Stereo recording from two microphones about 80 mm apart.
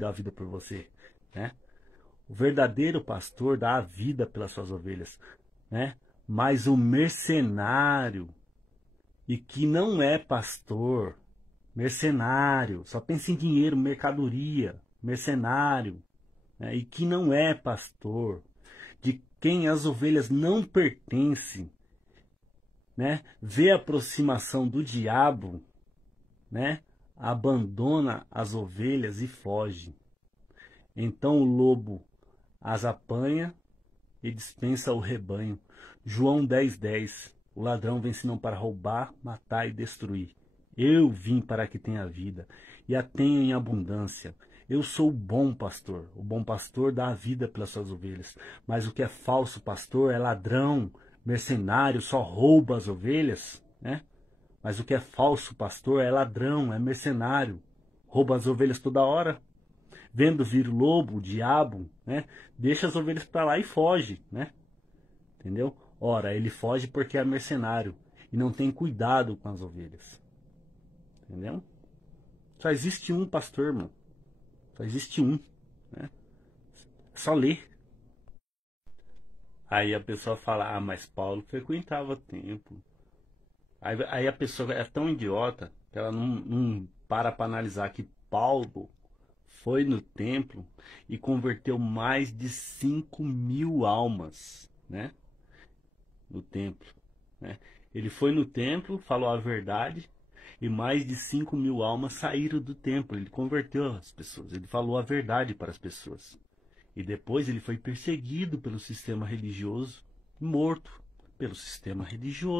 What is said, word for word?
dá a vida por você, né? O verdadeiro pastor dá a vida pelas suas ovelhas, né? Mas o mercenário, e que não é pastor, mercenário, só pensa em dinheiro, mercadoria, mercenário, né? E que não é pastor, de quem as ovelhas não pertencem, né? Vê a aproximação do diabo, né? Abandona as ovelhas e foge. Então o lobo as apanha e dispensa o rebanho. João dez, dez. O ladrão vem senão para roubar, matar e destruir. Eu vim para que tenha vida e a tenha em abundância. Eu sou o bom pastor. O bom pastor dá a vida pelas suas ovelhas. Mas o que é falso pastor é ladrão, mercenário, só rouba as ovelhas, né? Mas o que é falso pastor é ladrão, é mercenário, rouba as ovelhas toda hora. Vendo vir o lobo, o diabo, né? Deixa as ovelhas para lá e foge, né? Entendeu? Ora, ele foge porque é mercenário e não tem cuidado com as ovelhas. Entendeu? Só existe um pastor, irmão. Só existe um, né? É só ler. Aí a pessoa fala, ah, mas Paulo frequentava templo. Aí, aí a pessoa é tão idiota que ela não, não para para analisar que Paulo foi no templo e converteu mais de cinco mil almas, né? No templo, né? Ele foi no templo, falou a verdade e mais de cinco mil almas saíram do templo. Ele converteu as pessoas, ele falou a verdade para as pessoas. E depois ele foi perseguido pelo sistema religioso, morto pelo sistema religioso.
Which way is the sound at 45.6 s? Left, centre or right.
Right.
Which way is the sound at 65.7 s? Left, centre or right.
Right.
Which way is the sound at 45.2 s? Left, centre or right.
Right.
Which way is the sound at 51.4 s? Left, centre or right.
Right.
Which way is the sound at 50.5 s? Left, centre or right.
Right.